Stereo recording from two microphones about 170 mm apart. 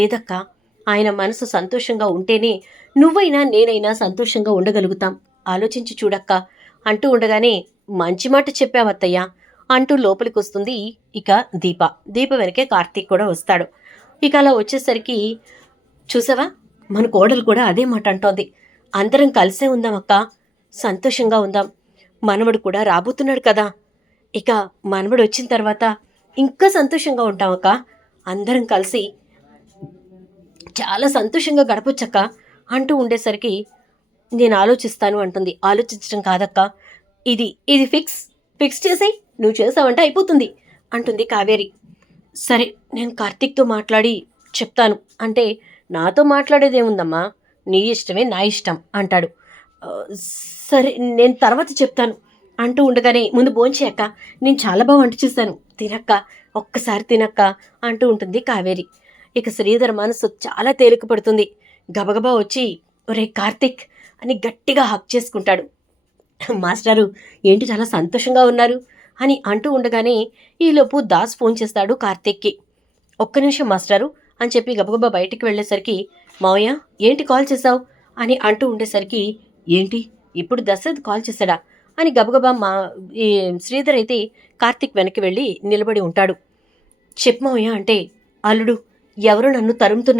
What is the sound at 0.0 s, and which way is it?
Speech, 5° left (ahead or behind).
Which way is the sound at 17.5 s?
10° left (ahead or behind).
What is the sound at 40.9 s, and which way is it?
A woman's voice, 10° right (ahead or behind).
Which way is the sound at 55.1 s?
10° left (ahead or behind).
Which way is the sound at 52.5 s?
Centre (ahead or behind).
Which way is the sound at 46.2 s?
5° left (ahead or behind).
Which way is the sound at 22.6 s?
Centre (ahead or behind).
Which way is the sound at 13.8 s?
Centre (ahead or behind).